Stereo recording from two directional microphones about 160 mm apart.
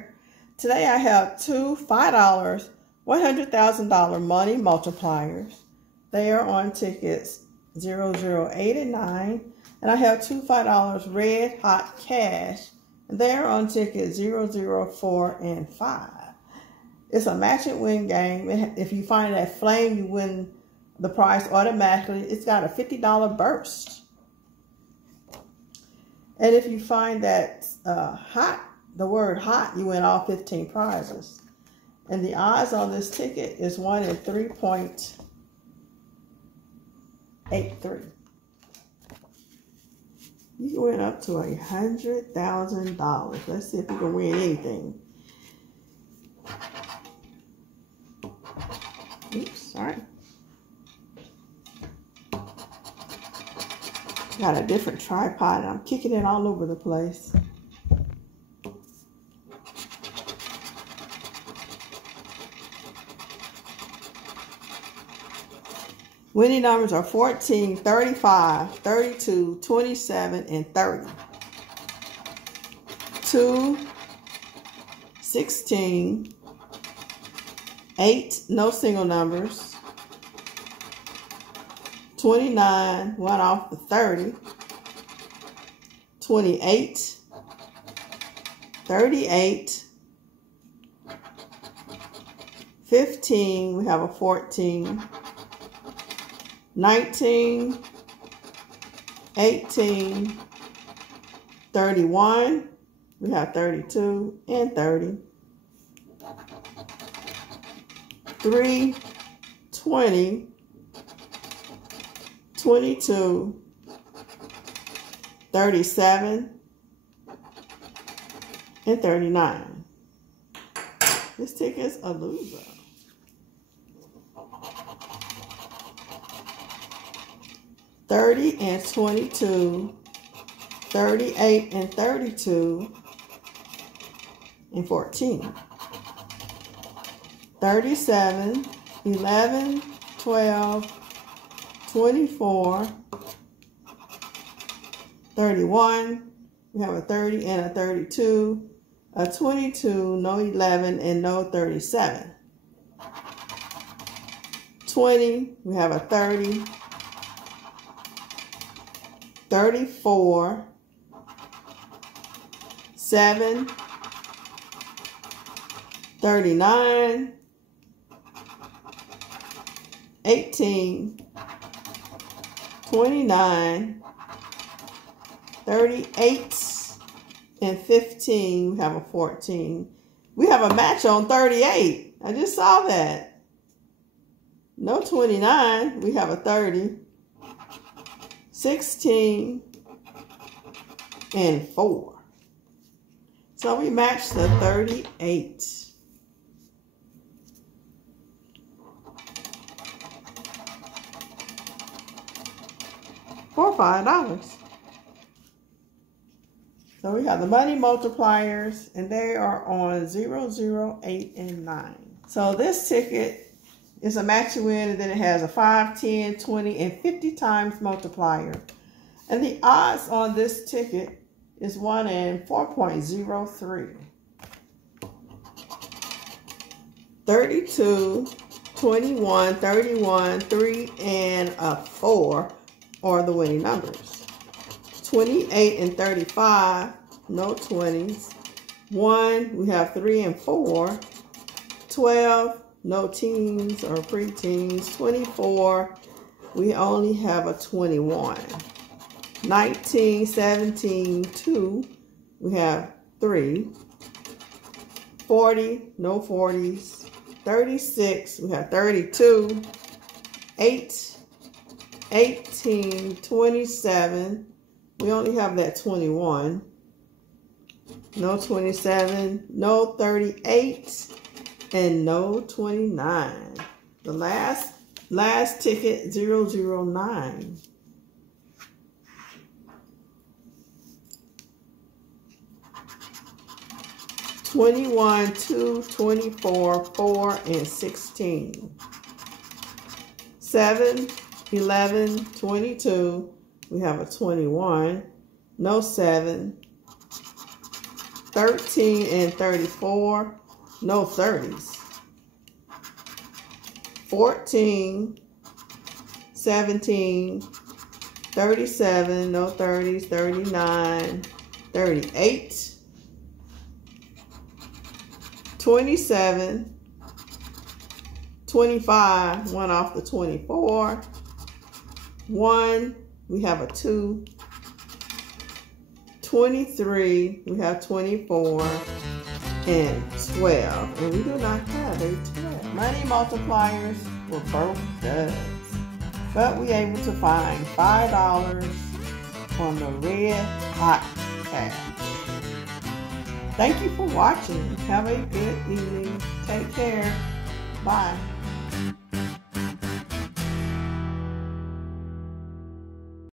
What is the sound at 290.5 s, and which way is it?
Speech, 40° left (ahead or behind).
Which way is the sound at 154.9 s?
35° left (ahead or behind).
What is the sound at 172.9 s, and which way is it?
Speech, 30° left (ahead or behind).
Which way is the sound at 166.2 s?
40° left (ahead or behind).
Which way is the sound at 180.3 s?
40° left (ahead or behind).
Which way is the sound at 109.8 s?
30° left (ahead or behind).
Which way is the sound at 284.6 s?
30° left (ahead or behind).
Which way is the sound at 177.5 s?
40° left (ahead or behind).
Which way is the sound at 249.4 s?
40° left (ahead or behind).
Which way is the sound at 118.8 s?
35° left (ahead or behind).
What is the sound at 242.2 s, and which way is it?
Speech, 40° left (ahead or behind).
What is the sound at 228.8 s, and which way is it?
Speech, 35° left (ahead or behind).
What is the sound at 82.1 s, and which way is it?
Speech, 40° left (ahead or behind).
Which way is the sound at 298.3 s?
40° left (ahead or behind).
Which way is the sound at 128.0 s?
35° left (ahead or behind).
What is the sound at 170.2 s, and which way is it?
Speech, 40° left (ahead or behind).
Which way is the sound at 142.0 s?
35° left (ahead or behind).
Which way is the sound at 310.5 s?
35° left (ahead or behind).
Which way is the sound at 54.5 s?
35° left (ahead or behind).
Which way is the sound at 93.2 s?
40° left (ahead or behind).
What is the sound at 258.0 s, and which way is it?
Speech, 35° left (ahead or behind).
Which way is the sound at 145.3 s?
40° left (ahead or behind).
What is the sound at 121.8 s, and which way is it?
Speech, 40° left (ahead or behind).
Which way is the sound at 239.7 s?
40° left (ahead or behind).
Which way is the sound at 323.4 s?
35° left (ahead or behind).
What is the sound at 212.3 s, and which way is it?
Speech, 40° left (ahead or behind).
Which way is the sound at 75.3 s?
35° left (ahead or behind).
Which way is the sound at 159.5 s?
40° left (ahead or behind).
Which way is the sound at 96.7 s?
35° left (ahead or behind).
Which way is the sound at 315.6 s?
40° left (ahead or behind).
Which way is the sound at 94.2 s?
35° left (ahead or behind).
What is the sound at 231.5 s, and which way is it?
Speech, 45° left (ahead or behind).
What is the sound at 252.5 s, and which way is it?
Speech, 40° left (ahead or behind).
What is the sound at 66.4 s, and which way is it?
Speech, 35° left (ahead or behind).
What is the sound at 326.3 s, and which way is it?
Speech, 30° left (ahead or behind).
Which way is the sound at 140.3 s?
40° left (ahead or behind).